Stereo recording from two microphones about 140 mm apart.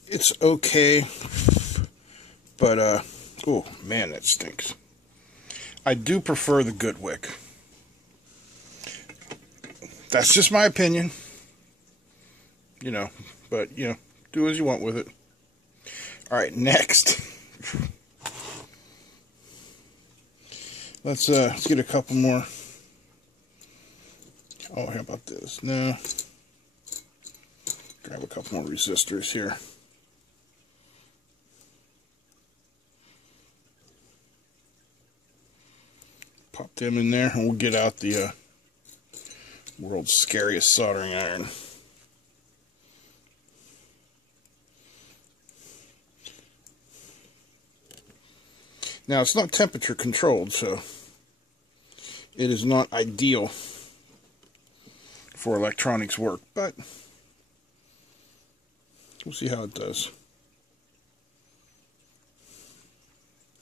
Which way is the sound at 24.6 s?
55° left (ahead or behind).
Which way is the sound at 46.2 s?
55° left (ahead or behind).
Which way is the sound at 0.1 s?
50° left (ahead or behind).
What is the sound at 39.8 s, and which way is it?
Speech, 65° left (ahead or behind).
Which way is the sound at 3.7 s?
25° left (ahead or behind).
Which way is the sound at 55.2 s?
15° left (ahead or behind).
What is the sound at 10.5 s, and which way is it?
Speech, centre (ahead or behind).